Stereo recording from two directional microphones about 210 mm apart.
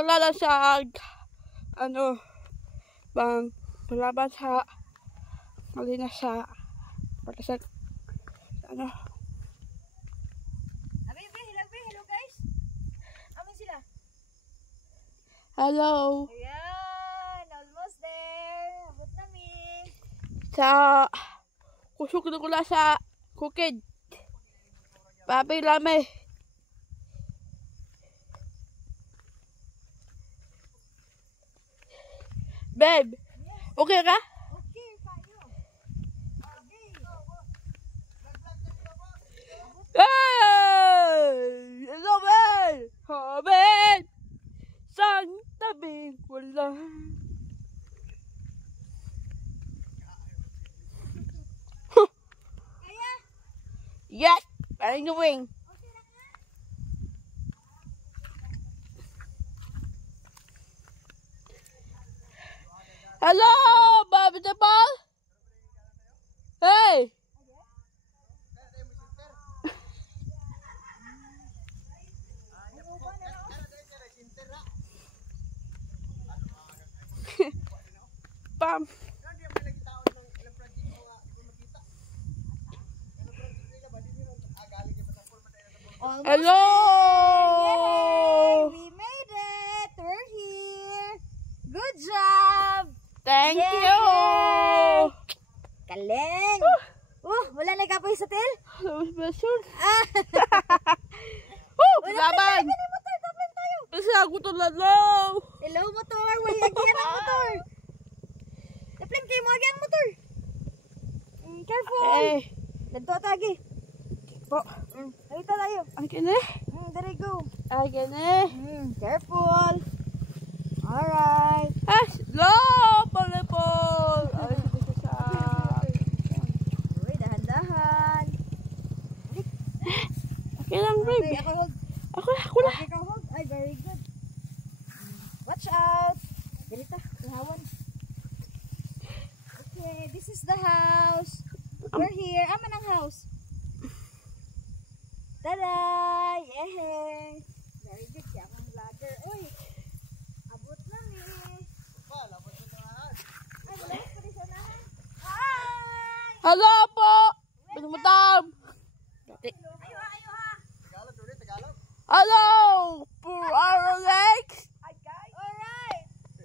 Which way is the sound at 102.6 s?
15° right (ahead or behind).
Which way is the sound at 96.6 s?
10° left (ahead or behind).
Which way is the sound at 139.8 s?
45° left (ahead or behind).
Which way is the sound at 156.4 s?
20° left (ahead or behind).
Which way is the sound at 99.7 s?
15° right (ahead or behind).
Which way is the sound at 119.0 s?
25° right (ahead or behind).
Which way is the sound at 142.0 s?
40° left (ahead or behind).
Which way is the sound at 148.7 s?
50° left (ahead or behind).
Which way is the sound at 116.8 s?
20° right (ahead or behind).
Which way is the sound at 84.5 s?
25° left (ahead or behind).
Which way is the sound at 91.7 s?
10° right (ahead or behind).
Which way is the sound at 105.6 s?
50° right (ahead or behind).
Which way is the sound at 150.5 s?
50° left (ahead or behind).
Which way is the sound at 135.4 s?
40° left (ahead or behind).